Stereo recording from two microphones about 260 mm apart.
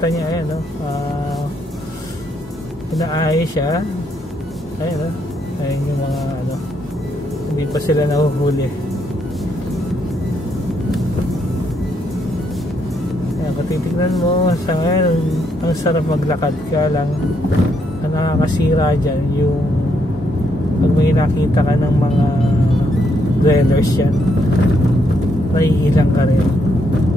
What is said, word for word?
Kanya, ayan, no? Uh, inaayos siya. Ayan, no? Ayan yung mga, ano, hindi pa sila nahuhuli. Ayan, kung titignan mo, sa ngayon, ang sarap maglakad ka lang. Ang nakakasira dyan, yung pag may nakita ka ng mga dwellers yan, naiilang ka rin.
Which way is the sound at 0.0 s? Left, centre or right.
Centre.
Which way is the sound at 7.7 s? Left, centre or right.
Centre.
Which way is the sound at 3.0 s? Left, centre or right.
Centre.